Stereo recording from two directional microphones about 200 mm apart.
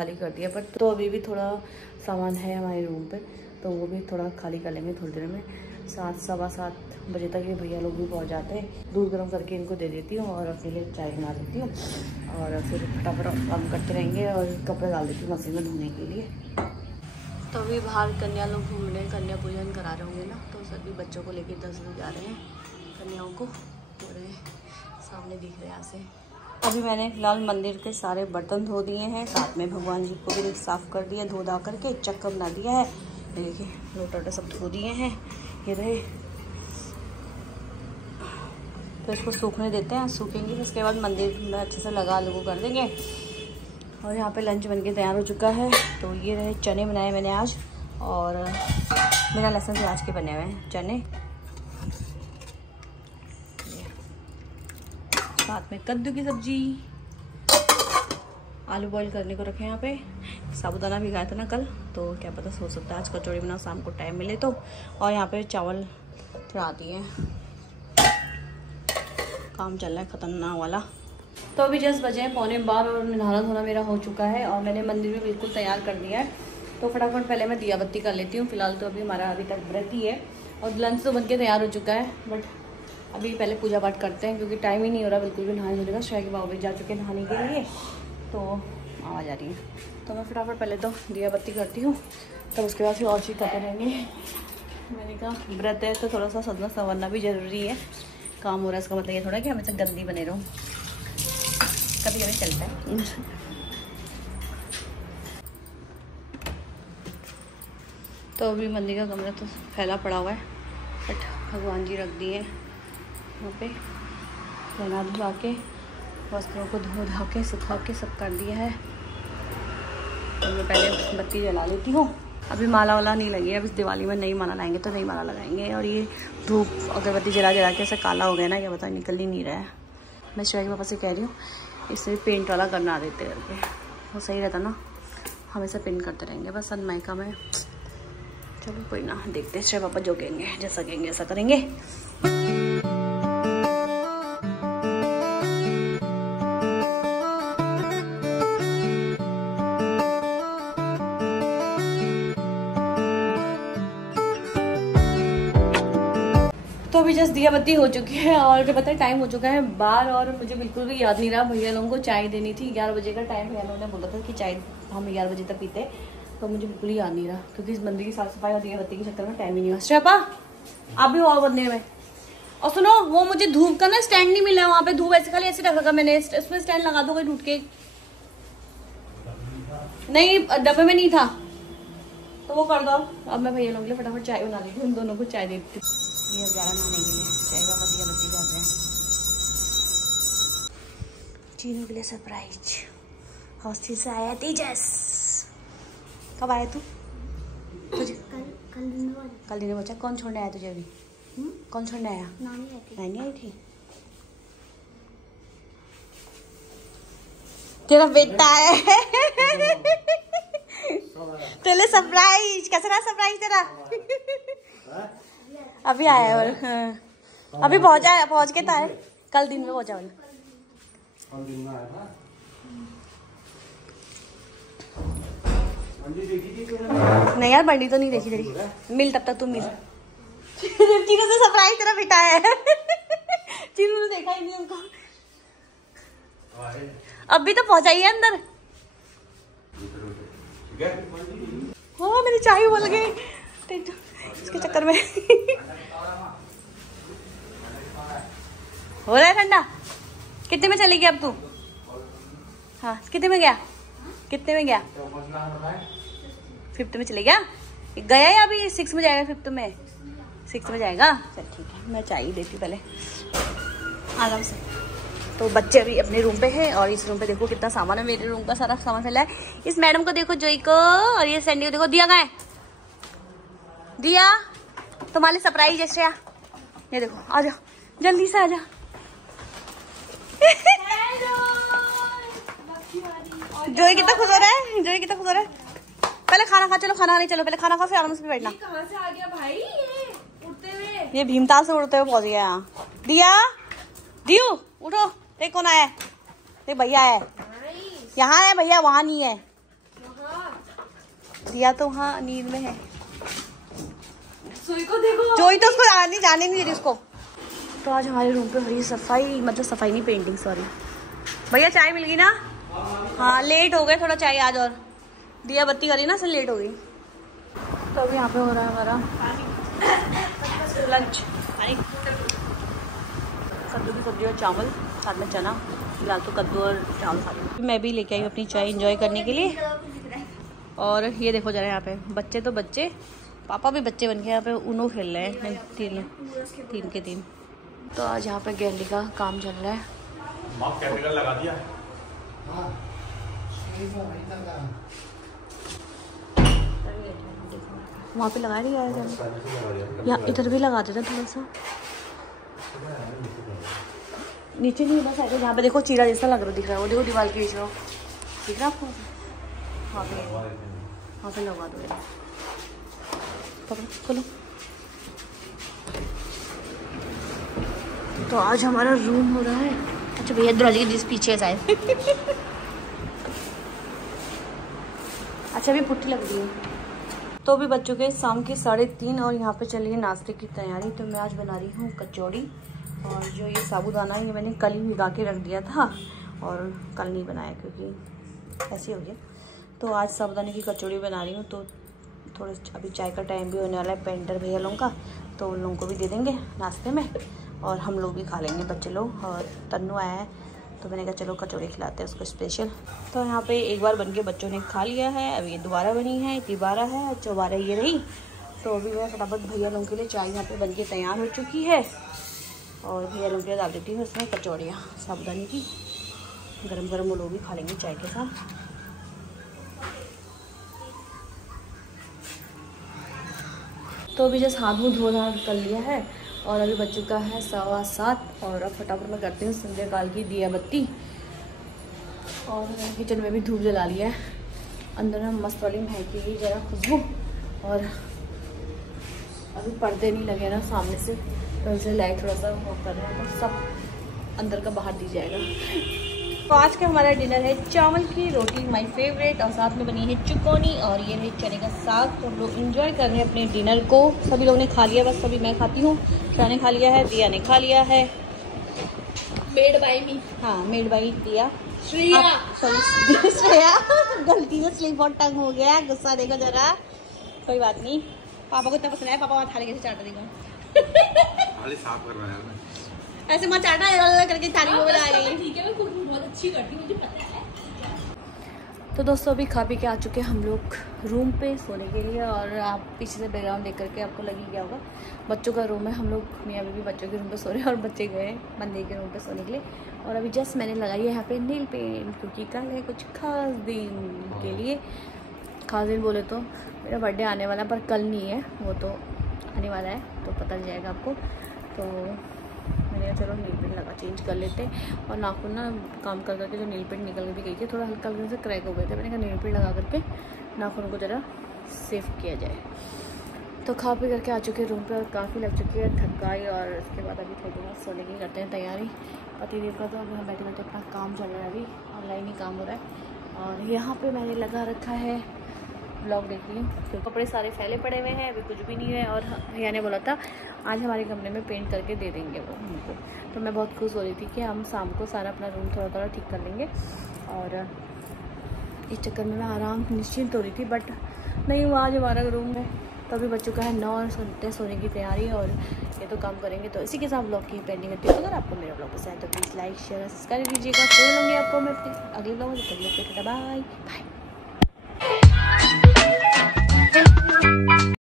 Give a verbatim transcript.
खाली कर दिया, बट तो अभी भी थोड़ा सामान है हमारे रूम पे, तो वो भी थोड़ा खाली कर लेंगे थोड़ी देर में। सात सवा सात बजे तक ये भैया लोग भी पहुंच जाते हैं। दूध गर्म करके इनको दे देती हूँ और अपने लिए चाय बना देती हूँ और फिर फटाफट काम करते रहेंगे और कपड़े डाल देती हूँ मशीन में धोने के लिए। तो अभी बाहर कन्या लोग घूम रहे हैं, कन्या पूजन करा रहे होंगे ना, तो सभी बच्चों को लेकर दस लोग जा रहे हैं, कन्याओं को हो रहे हैं, सामने दिख रहे हैं यहाँ से। अभी मैंने फिलहाल मंदिर के सारे बर्तन धो दिए हैं, साथ में भगवान जी को भी साफ़ कर दिया, धो धा करके चक्का बना दिया है। देखिए लोटा वोटा सब धो दिए हैं, ये रहे। तो इसको सूखने देते हैं, सूखेंगे फिर उसके बाद मंदिर में अच्छे से लगा लगू कर देंगे। और यहाँ पे लंच बनके तैयार हो चुका है। तो ये रहे चने बनाए मैंने आज, और बिना लहसुन प्याज के बने हुए हैं चने, साथ में कद्दू की सब्जी, आलू बॉईल करने को रखे हैं यहाँ पे। साबुदाना भिगाया था ना कल, तो क्या पता हो सकता है आज कचौड़ी बनाओ शाम को टाइम मिले तो। और यहाँ पे चावल चढ़ा दिए, काम चल रहा है खतरनाक वाला। तो अभी जस्ट बजे हैं पौने बार और नहाना धोना मेरा हो चुका है और मैंने मंदिर में बिल्कुल तैयार कर दिया है। तो फटाफट पहले मैं दिया बत्ती कर लेती हूँ। फिलहाल तो अभी हमारा अभी तक व्रत ही है और लंच तो बनके तैयार हो चुका है, बट अभी पहले पूजा पाठ करते हैं क्योंकि टाइम ही नहीं हो रहा बिल्कुल भी नहाने धोने का। शायद बाबा भी जा चुके नहाने के लिए, तो आवाज़ आ रही है। तो मैं फटाफट पहले तो दिया बत्ती करती हूँ, तब उसके बाद फिर और चीज़ करते रहेंगे। मैंने कहा व्रत है तो थोड़ा सा सजना संवरना भी ज़रूरी है। काम हो रहा है इसका मतलब ये थोड़ा कि हमेशा गंदी बने रहूँ, कभी कभी चलता है। तो अभी मंदिर का कमरा तो फैला पड़ा हुआ है, बट भगवान जी रख दिए वहाँ पे, नहा धुला के वस्त्रों को धो धा के सुखा के सब कर दिया है। तो मैं पहले बत्ती जला लेती हूँ। अभी माला वाला नहीं लगी है, अभी दिवाली में नई माला लाएंगे तो नई माला लगाएंगे। और ये धूप अगरबत्ती जला जला के ऐसा काला हो गया ना, क्या पता निकल ही नहीं रहा है। मैं शिवाजी पापा से कह रही हूँ इससे पेंट वाला करना देते करके, वो सही रहता ना, हमेशा पेंट करते रहेंगे बस सनमाइका में। चलो कोई ना, देखते हैं शिवाजी पापा जो कहेंगे, जैसा कहेंगे ऐसा करेंगे। तो अभी जस्ट दिया बत्ती हो चुकी है और जो पता है टाइम हो चुका है बार, और मुझे बिल्कुल भी याद नहीं रहा भैया लोगों को चाय देनी थी। ग्यारह बजे का टाइम भैया लोगों ने बोला था कि चाय हम ग्यारह बजे तक पीते, तो मुझे बिल्कुल ही याद नहीं रहा क्योंकि इस मंदिर की साफ सफाई और दिया बत्ती के चक्कर में टाइम ही नहीं हुआ। श्रेपा आप भी हो बंदे में। और सुनो, वो मुझे धूप का ना स्टैंड नहीं मिला वहाँ पे, धूप ऐसे खाली ऐसे रख रखा मैंने, इसमें स्टैंड लगा दो कोई टूट के। नहीं डब्बे में नहीं था तो वो कर दो। अब मैं भैया लोगों के लिए फटाफट चाय बना देती हूँ, उन दोनों को चाय देती हूँ। ये ज़्यादा नहाने के लिए चाय बाबा दिया बत्ती जाते हैं। चीनू के लिए सरप्राइज, हॉस्टल से आया तेजस। कब आया तू? तुझे कल कल दिन कल दिन बच्चा कौन छोड़ने आया तुझे अभी? हुँ? कौन छोड़ने आया? नानी आई थी। नानी आई थी। तेरा बेटा है। तेरे सरप्राइज कैसा रहा? सरप्राइज तेरा अभी आया और हाँ। अभी पहुंचा पहुंच के था है, कल दिन में पहुंचा वाला। कल दिन में आया था। नहीं यार बंडी तो नहीं देखी तेरी, मिल तब तक तू मिल। चीनू से सरप्राइज तेरा बेटा है। चीनू ने देखा ही नहीं उनको, अभी तो पहुंचा ही है अंदर। हाँ मेरी चाय बोल गई इसके चक्कर में। हो रहा है ठंडा। कितने में चलेगी अब तू? हाँ कितने में गया? कितने में गया? फिफ्थ में चले गया? गया या अभी सिक्स में जाएगा? फिफ्थ में सिक्स में जाएगा। चल ठीक है, मैं चाय देती पहले आराम से। तो बच्चे अभी अपने रूम पे है और इस रूम पे देखो कितना सामान है, मेरे रूम का सारा सामान फैला है। इस मैडम को देखो, जोई को, और ये सैंडी को देखो। दिया कहाँ है? दिया तुम्हारे सरप्राइज है श्रेया, ये देखो। आ जाओ जल्दी से आ जाओ। जोई कितना खुश हो रहा है, जोई कितना खुश हो रहा है। पहले खाना खा, चलो खाना नहीं, चलो पहले खाना खा फिर आराम से बैठना। कहाँ से आ गया भाई ये उड़ते हुए? ये भीमताल से उड़ते हुए पहुंच गया। दिया दियो उठो, देख कौन आया है। देख भैया है, यहाँ है भैया, वहाँ नहीं है। दिया तो वहाँ नींद में है। जोई को देखो, जोई तो उसको आने जाने नहीं दे रही उसको। तो आज हमारे रूम पे हो रही सफाई, मतलब सफाई नहीं पेंटिंग, सॉरी। भैया चाय मिल गई ना? हाँ लेट हो गए थोड़ा चाय आज, और दिया बत्ती करी ना इसलिए लेट हो गई। तो अभी यहाँ पे हो रहा है हमारा लंच, कद्दू की सब्जी और चावल, साथ में चना। फिलहाल तो कद्दू और चावल खा रही हूँ। मैं भी लेके आई हूँ अपनी चाय एंजॉय करने के लिए। और ये देखो जरा यहाँ पे बच्चे तो बच्चे, पापा भी बच्चे बन के यहाँ पे उनो खेल रहे हैं, तीन तीन के तीन। तो आज यहाँ पे गैलरी का काम चल रहा है। लगा दिया। वहाँ पे लगाया नहीं गया, यहाँ इधर भी लगा देते थोड़ा सा। नीचे नहीं बस आएगा, यहाँ पे देखो चीरा जैसा लग रहा दिख रहा है, वो देखो दीवार के बीच में दिख रहा है आपको, वहाँ पे वहाँ पे लगा दो। चलो तो आज हमारा रूम हो रहा है। अच्छा भैया दरवाजे के जिस पीछे है शायद। अच्छा अभी पुट्टी लग रही है। तो अभी बज चुके हैं शाम के साढ़े तीन और यहाँ पे चली है नाश्ते की तैयारी। तो मैं आज बना रही हूँ कचौड़ी, और जो ये साबूदाना है ये मैंने कल ही भिगा के रख दिया था और कल नहीं बनाया क्योंकि ऐसे हो गया। तो आज साबूदाने की कचौड़ी बना रही हूँ। तो थोड़े अभी चाय का टाइम भी होने वाला है पेंटर भैया लोगों का, तो उन लोगों को भी दे देंगे नाश्ते में और हम लोग भी खा लेंगे बच्चे लोग। और तन्नू आया है तो मैंने कहा चलो कचौड़ी खिलाते हैं उसको स्पेशल। तो यहाँ पे एक बार बन के बच्चों ने खा लिया है, अब ये दोबारा बनी है, तिबारा है, चौबारा ये रही। तो अभी मैं फटाफट भैया लोगों के लिए चाय यहाँ पे बन के तैयार हो चुकी है और भैया लोगों के लिए डाल देती हूँ इसमें कचौड़ियाँ साबुदाने की। गरम गरम वो लोग भी खा लेंगे चाय के साथ। तो अभी जैसे हाथ मुँह धो धा कर लिया है और अभी बच चुका है सवा सात और अब फटाफट मैं करती हूँ संध्या काल की दिया बत्ती। और किचन में भी धूप जला लिया है, अंदर में मस्त वाली महकी जरा खुशबू। और अभी पर्दे नहीं लगे ना सामने से, तो इसलिए लाइट थोड़ा सा ऑफ कर रहे हैं, तो सब अंदर का बाहर दी जाएगा। तो आज का हमारा डिनर है चावल की रोटी माय फेवरेट, और साथ में बनी है चुकौनी और ये है चने का साग। तो हम लोग इंजॉय कर रहे हैं अपने डिनर को। सभी लोगों ने खा लिया, बस अभी मैं खाती हूँ। शाह ने खा लिया है, दिया ने खा लिया है। मेड बाई मी, हाँ मेड बाई दिया, श्रेया सॉरी श्रेया गलती से स्लिप और टंग हो गया, गुस्सा देखो जरा, कोई बात नहीं। पापा को इतना पसंद है, पापा वहाँ थाली कैसे चाटा देगा। साफ कर रहा है ऐसे मत चाटा करके थाली में बना गई। ठीक है मैं कुकिंग बहुत अच्छी करती हूँ, मुझे पता है। तो दोस्तों अभी खा पी के आ चुके हैं हम लोग रूम पे सोने के लिए। और आप पीछे से बैकग्राउंड देख करके आपको लगी गया होगा बच्चों का रूम है। हम लोग मियाँ बीवी बच्चों के रूम पे सो रहे हैं और बच्चे गए बंदे के रूम पे सोने के लिए। और अभी जस्ट मैंने लगाई है यहाँ पे नील पेंट, क्योंकि कल है कुछ खास दिन के लिए। खास दिन बोले तो मेरा बर्थडे आने वाला है, पर कल नहीं है, वो तो आने वाला है, तो पता चल जाएगा आपको। तो मैंने चलो नील पेंट लगा चेंज कर लेते हैं। और नाखून ना काम कर करके जो नील पेंट निकल भी गई थी, थोड़ा हल्का हल्का से क्रैक हो गए थे, मैंने कहा नील पेंट लगा करके नाखून को ज़रा सेफ किया जाए। तो खा पी करके आ चुके रूम पे और काफ़ी लग चुकी है थकाई। और इसके बाद अभी थोड़ी बहुत सोने की करते हैं तैयारी। पतिदेव का तो अभी बैठे बैठे अपना काम चल रहा है, अभी ऑनलाइन ही काम हो रहा है। और यहाँ पर मैंने लगा रखा है ब्लॉग देख ली, तो कपड़े सारे फैले पड़े हुए हैं, अभी कुछ भी नहीं है। और भैया ने बोला था आज हमारे कमरे में पेंट करके दे देंगे वो हमको, तो मैं बहुत खुश हो रही थी कि हम शाम को सारा अपना रूम थोड़ा थोड़ा ठीक कर लेंगे। और इस चक्कर में मैं आराम निश्चिंत हो रही थी, बट नहीं हुआ। आज हमारा रूम है तो अभी बच चुका है नौ और सुनते सोने की तैयारी, और ये तो काम करेंगे। तो इसी के साथ ब्लॉग की पेंटिंग करती हूँ। अगर आपको मेरा ब्लॉग पसंद है तो प्लीज़ लाइक शेयर और सब्सक्राइब कीजिएगा। फिर लूँगी आपको मैं अपने अगले ब्लॉग में। Bye bye.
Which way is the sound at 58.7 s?
5° left (ahead or behind).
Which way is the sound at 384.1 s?
15° left (ahead or behind).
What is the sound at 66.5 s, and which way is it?
A woman's voice, 15° left (ahead or behind).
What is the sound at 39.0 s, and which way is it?
A woman's voice, 10° left (ahead or behind).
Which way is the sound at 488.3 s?
5° left (ahead or behind).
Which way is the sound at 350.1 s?
25° left (ahead or behind).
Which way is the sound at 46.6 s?
5° left (ahead or behind).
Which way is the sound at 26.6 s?
10° left (ahead or behind).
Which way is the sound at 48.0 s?
25° left (ahead or behind).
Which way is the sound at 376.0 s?
20° left (ahead or behind).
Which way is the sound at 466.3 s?
30° right (ahead or behind).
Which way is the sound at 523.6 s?
10° right (ahead or behind).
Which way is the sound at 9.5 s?
10° left (ahead or behind).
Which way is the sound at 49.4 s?
10° left (ahead or behind).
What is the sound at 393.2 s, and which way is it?
A woman's voice, centre (ahead or behind).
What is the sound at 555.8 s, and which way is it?
Music, centre (ahead or behind).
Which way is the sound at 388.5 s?
20° right (ahead or behind).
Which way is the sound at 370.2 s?
Centre (ahead or behind).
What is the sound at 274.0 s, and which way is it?
A child's voice, 20° left (ahead or behind).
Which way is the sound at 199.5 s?
15° left (ahead or behind).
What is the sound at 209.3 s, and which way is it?
Laughter, 10° left (ahead or behind).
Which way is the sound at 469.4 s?
5° right (ahead or behind).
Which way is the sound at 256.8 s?
10° left (ahead or behind).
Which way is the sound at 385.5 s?
5° right (ahead or behind).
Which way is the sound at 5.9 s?
10° left (ahead or behind).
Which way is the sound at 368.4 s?
15° left (ahead or behind).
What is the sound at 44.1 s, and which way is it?
Speech, 10° left (ahead or behind).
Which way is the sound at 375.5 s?
10° left (ahead or behind).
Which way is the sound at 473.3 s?
Centre (ahead or behind).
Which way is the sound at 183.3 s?
Centre (ahead or behind).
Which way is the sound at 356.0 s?
10° left (ahead or behind).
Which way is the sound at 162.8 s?
5° left (ahead or behind).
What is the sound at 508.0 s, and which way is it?
A woman's voice, 5° left (ahead or behind).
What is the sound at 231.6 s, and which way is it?
A woman's voice, 15° left (ahead or behind).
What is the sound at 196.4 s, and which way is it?
A child's voice, 15° left (ahead or behind).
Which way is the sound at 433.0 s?
Centre (ahead or behind).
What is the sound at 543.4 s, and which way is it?
Speech, 5° left (ahead or behind).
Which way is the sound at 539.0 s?
5° left (ahead or behind).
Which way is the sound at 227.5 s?
15° left (ahead or behind).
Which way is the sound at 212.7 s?
10° left (ahead or behind).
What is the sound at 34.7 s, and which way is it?
A woman's voice, centre (ahead or behind).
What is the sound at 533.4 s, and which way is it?
A woman's voice, 10° left (ahead or behind).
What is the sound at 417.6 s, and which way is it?
A woman's voice, 5° left (ahead or behind).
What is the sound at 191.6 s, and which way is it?
A child's voice, 15° left (ahead or behind).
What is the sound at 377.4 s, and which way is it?
A woman's voice, 5° left (ahead or behind).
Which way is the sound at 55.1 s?
Centre (ahead or behind).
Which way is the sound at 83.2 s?
Centre (ahead or behind).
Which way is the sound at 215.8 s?
20° left (ahead or behind).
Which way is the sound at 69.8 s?
5° left (ahead or behind).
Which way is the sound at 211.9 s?
25° left (ahead or behind).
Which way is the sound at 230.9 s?
30° left (ahead or behind).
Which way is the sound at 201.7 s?
15° left (ahead or behind).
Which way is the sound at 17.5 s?
Centre (ahead or behind).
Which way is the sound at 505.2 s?
5° left (ahead or behind).